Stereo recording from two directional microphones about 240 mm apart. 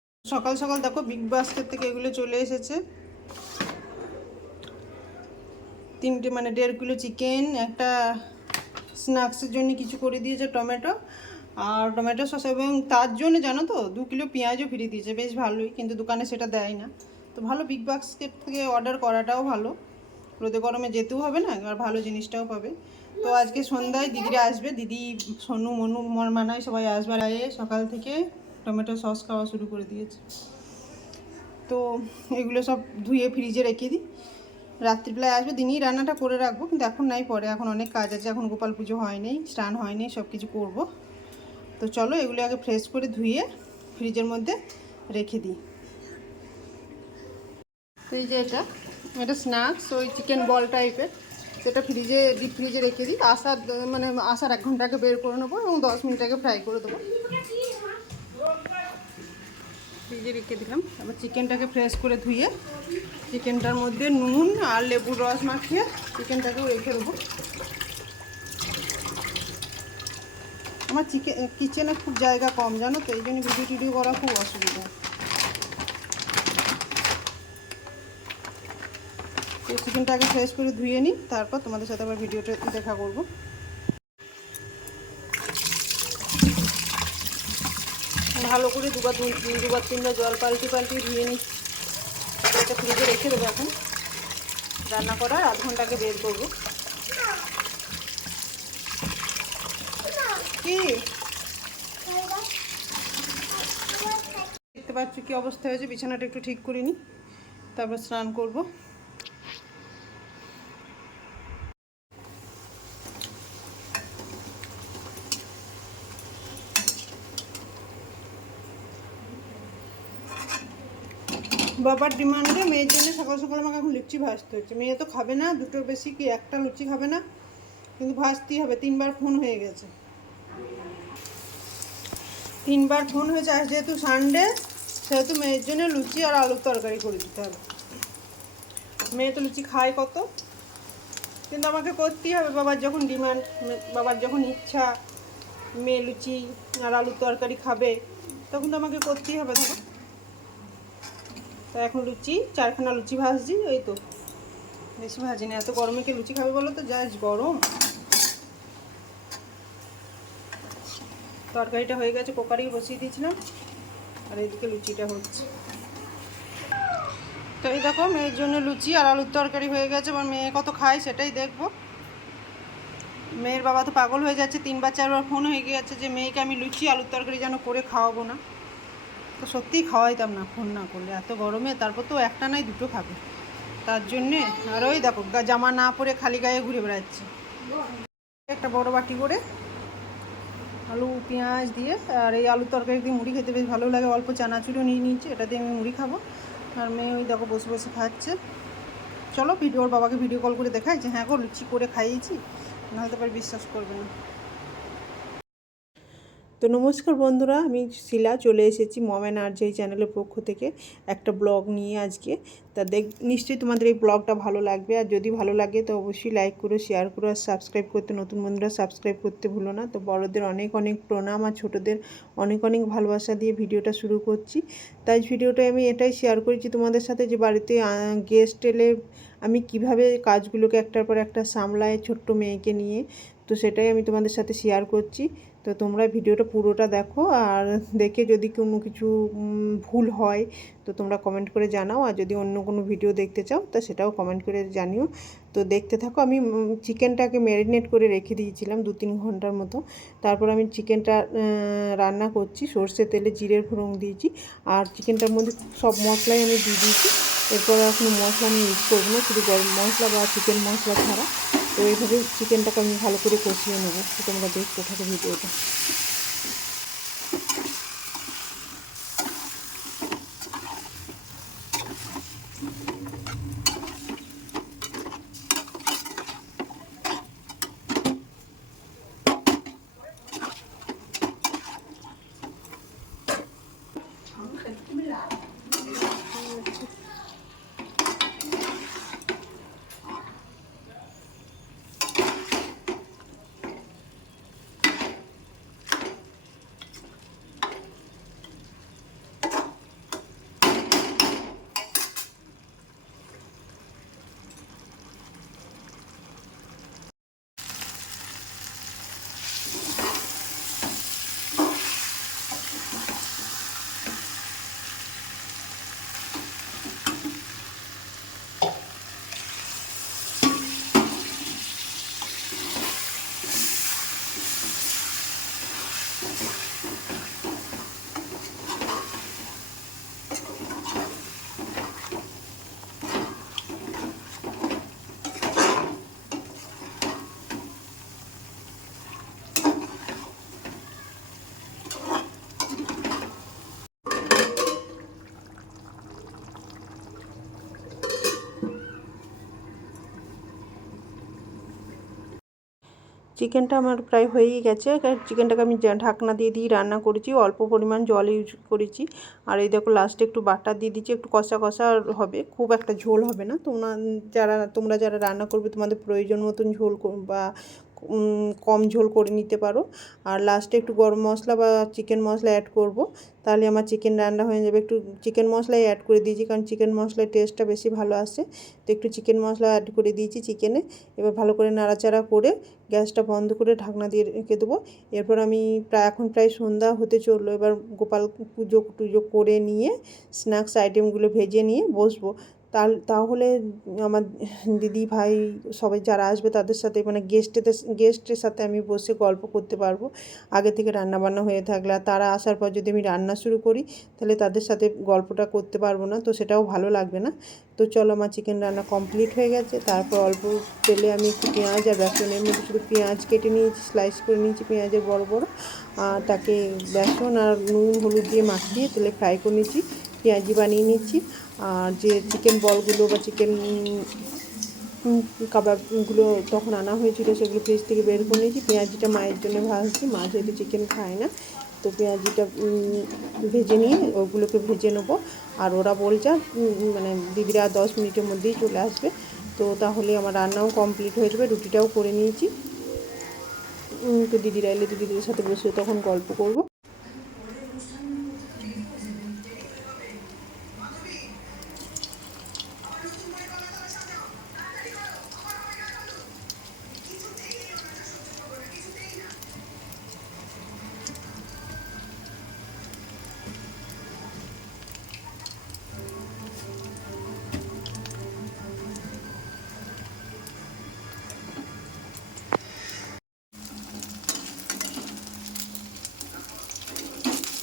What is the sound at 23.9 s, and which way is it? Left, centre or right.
A woman's voice, centre.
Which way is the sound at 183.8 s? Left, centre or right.
Centre.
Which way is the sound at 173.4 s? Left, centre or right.
Centre.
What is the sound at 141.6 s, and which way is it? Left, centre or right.
Speech, centre.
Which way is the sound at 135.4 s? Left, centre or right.
Centre.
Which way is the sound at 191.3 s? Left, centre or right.
Centre.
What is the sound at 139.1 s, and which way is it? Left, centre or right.
A woman's voice, centre.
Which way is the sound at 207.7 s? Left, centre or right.
Centre.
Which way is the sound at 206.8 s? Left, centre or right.
Left.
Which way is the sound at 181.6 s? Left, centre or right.
Centre.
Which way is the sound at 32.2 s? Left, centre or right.
Centre.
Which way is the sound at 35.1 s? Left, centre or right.
Centre.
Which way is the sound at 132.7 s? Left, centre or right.
Centre.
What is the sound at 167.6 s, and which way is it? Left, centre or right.
A woman's voice, centre.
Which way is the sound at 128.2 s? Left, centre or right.
Centre.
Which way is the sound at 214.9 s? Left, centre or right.
Centre.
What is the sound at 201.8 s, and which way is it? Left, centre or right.
A woman's voice, centre.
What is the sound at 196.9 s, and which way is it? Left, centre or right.
A woman's voice, centre.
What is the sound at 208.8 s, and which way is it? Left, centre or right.
Speech, centre.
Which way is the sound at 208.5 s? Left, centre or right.
Left.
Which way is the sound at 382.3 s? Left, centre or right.
Centre.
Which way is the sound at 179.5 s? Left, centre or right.
Centre.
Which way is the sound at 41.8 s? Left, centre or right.
Centre.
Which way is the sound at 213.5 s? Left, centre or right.
Centre.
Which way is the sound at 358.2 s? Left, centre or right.
Centre.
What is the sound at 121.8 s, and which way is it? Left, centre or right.
A woman's voice, centre.